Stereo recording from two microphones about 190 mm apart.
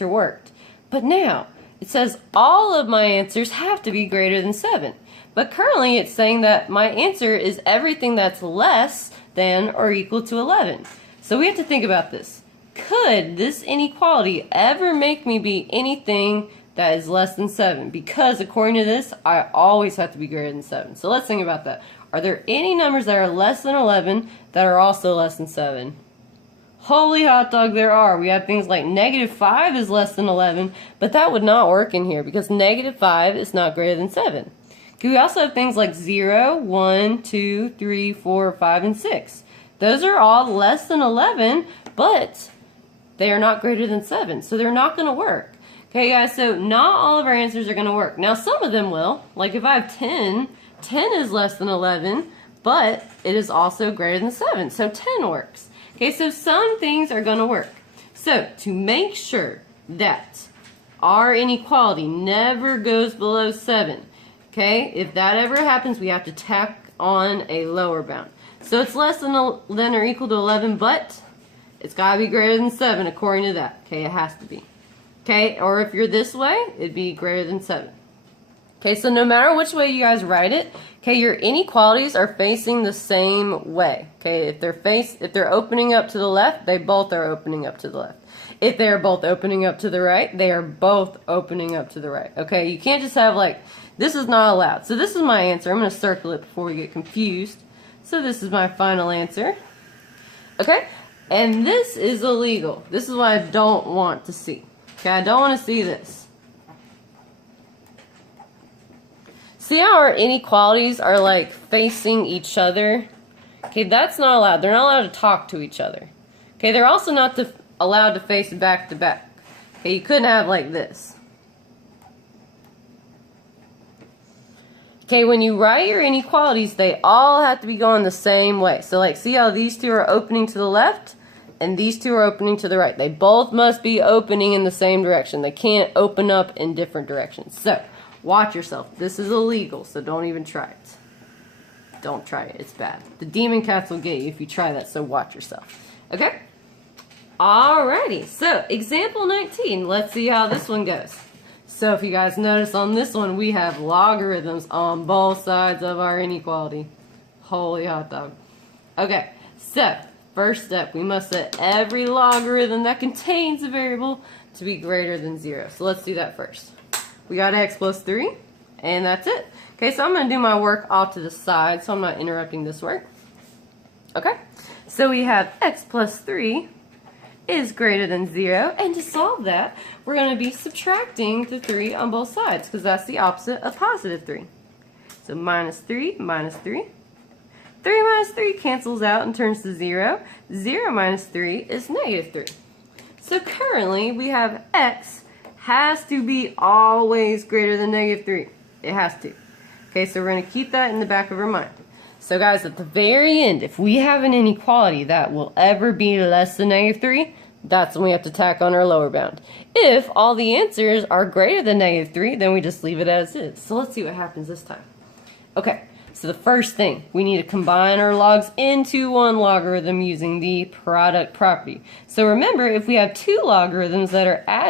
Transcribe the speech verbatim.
worked. But now, it says all of my answers have to be greater than seven. But currently it's saying that my answer is everything that's less than or equal to eleven. So we have to think about this. Could this inequality ever make me be anything that is less than seven? Because according to this, I always have to be greater than seven. So let's think about that. Are there any numbers that are less than eleven that are also less than seven? Holy hot dog, there are. We have things like negative five is less than eleven, but that would not work in here because negative five is not greater than seven. We also have things like zero, one, two, three, four, five, and six. Those are all less than eleven, but they are not greater than seven, so they're not going to work. Okay, guys, so not all of our answers are going to work. Now, some of them will. Like if I have ten, ten is less than eleven, but it is also greater than seven, so ten works. Okay, so some things are going to work. So, to make sure that our inequality never goes below seven, okay, if that ever happens, we have to tack on a lower bound. So it's less than, than or equal to eleven, but it's got to be greater than seven according to that. Okay, it has to be. Okay, or if you're this way, it'd be greater than seven. Okay, so no matter which way you guys write it, okay, your inequalities are facing the same way. Okay, if they're face, if they're opening up to the left, they both are opening up to the left. If they are both opening up to the right, they are both opening up to the right. Okay, you can't just have like, this is not allowed. So this is my answer. I'm going to circle it before we get confused. So this is my final answer. Okay, and this is illegal. This is what I don't want to see. Okay, I don't want to see this. See how our inequalities are like facing each other? Okay, that's not allowed. They're not allowed to talk to each other. Okay, they're also not to, allowed to face back to back. Okay, you couldn't have like this. Okay, when you write your inequalities, they all have to be going the same way. So like, see how these two are opening to the left? And these two are opening to the right. They both must be opening in the same direction. They can't open up in different directions. So, watch yourself. This is illegal, so don't even try it. Don't try it. It's bad. The demon cats will get you if you try that, so watch yourself. Okay? Alrighty. So, example nineteen. Let's see how this one goes. So, if you guys notice on this one, we have logarithms on both sides of our inequality. Holy hot dog. Okay. So, first step, we must set every logarithm that contains a variable to be greater than zero. So let's do that first. We got x plus three, and that's it. Okay, so I'm going to do my work off to the side, so I'm not interrupting this work. Okay, so we have x plus three is greater than zero, and to solve that, we're going to be subtracting the three on both sides, because that's the opposite of positive three. So minus three, minus three. three minus three cancels out and turns to zero. zero minus three is negative three. So currently we have x has to be always greater than negative three. It has to. Okay, so we're going to keep that in the back of our mind. So guys, at the very end, if we have an inequality that will ever be less than negative three, that's when we have to tack on our lower bound. If all the answers are greater than negative three, then we just leave it as is. So let's see what happens this time. Okay. So the first thing, we need to combine our logs into one logarithm using the product property. So remember, if we have two logarithms that are added,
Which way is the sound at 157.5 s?
25° left (ahead or behind).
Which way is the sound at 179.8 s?
30° left (ahead or behind).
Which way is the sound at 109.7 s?
20° left (ahead or behind).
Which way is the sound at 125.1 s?
20° left (ahead or behind).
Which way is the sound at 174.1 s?
20° left (ahead or behind).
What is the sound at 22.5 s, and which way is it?
A woman's voice, 30° left (ahead or behind).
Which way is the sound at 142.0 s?
20° left (ahead or behind).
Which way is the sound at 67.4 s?
25° left (ahead or behind).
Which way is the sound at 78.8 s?
20° left (ahead or behind).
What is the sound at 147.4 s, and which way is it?
Speech, 30° left (ahead or behind).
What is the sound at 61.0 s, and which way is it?
Speech, 30° left (ahead or behind).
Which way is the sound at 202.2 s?
20° left (ahead or behind).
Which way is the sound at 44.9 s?
30° left (ahead or behind).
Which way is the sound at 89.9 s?
25° left (ahead or behind).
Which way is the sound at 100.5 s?
20° left (ahead or behind).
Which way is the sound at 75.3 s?
20° left (ahead or behind).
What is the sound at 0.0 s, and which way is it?
A woman's voice, 30° left (ahead or behind).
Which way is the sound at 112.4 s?
30° left (ahead or behind).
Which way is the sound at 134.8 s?
25° left (ahead or behind).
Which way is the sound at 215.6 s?
30° left (ahead or behind).